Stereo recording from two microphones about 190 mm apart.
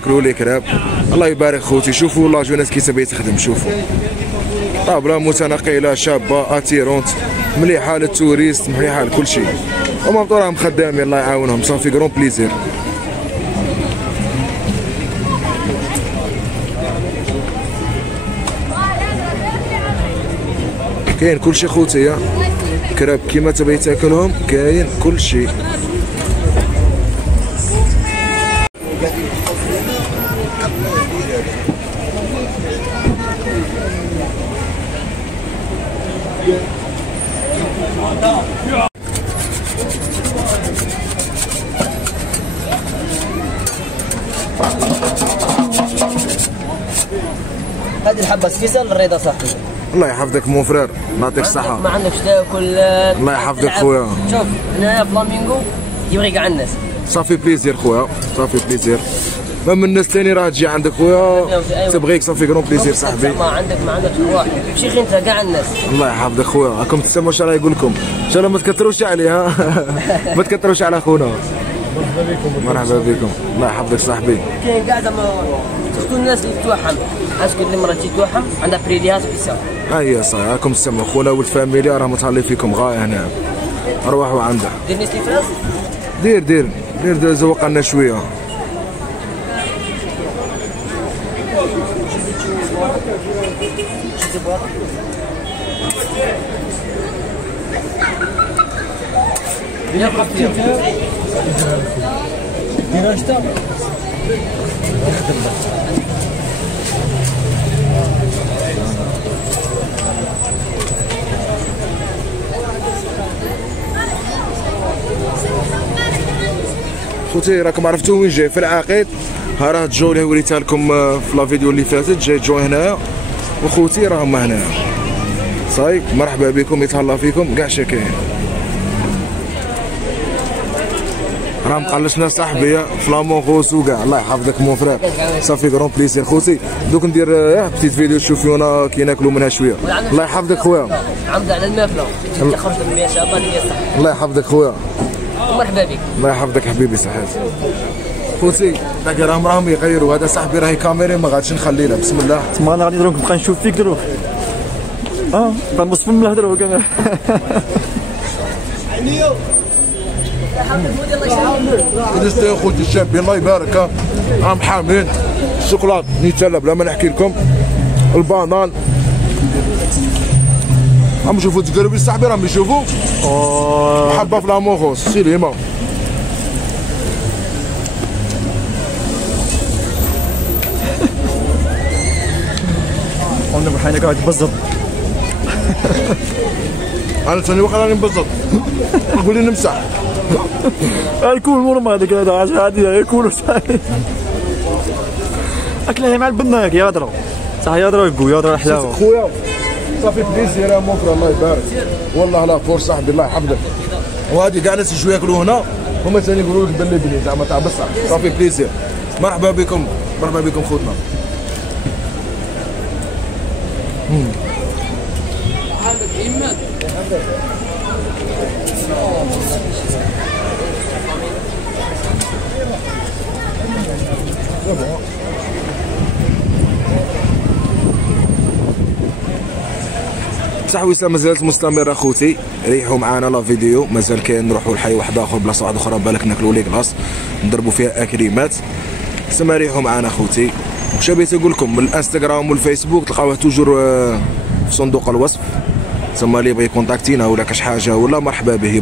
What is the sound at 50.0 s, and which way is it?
Speech, 15° left (ahead or behind).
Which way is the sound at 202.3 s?
25° left (ahead or behind).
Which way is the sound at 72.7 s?
10° left (ahead or behind).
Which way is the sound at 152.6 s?
15° right (ahead or behind).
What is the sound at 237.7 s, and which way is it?
Speech, centre (ahead or behind).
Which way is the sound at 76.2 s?
15° right (ahead or behind).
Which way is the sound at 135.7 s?
20° left (ahead or behind).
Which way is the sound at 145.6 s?
5° left (ahead or behind).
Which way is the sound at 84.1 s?
10° left (ahead or behind).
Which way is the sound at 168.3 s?
10° right (ahead or behind).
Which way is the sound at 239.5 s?
5° left (ahead or behind).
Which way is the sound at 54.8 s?
10° right (ahead or behind).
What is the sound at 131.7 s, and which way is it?
Speech, 15° left (ahead or behind).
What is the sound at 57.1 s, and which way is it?
Speech, 10° left (ahead or behind).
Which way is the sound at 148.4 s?
10° right (ahead or behind).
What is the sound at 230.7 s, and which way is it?
Speech, 10° left (ahead or behind).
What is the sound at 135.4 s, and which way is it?
Speech, 15° left (ahead or behind).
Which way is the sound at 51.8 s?
10° right (ahead or behind).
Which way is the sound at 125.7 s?
5° left (ahead or behind).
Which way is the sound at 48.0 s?
30° right (ahead or behind).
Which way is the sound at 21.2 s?
Centre (ahead or behind).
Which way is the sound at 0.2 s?
Centre (ahead or behind).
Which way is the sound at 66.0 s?
10° left (ahead or behind).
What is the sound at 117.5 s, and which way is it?
Speech, centre (ahead or behind).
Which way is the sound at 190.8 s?
10° right (ahead or behind).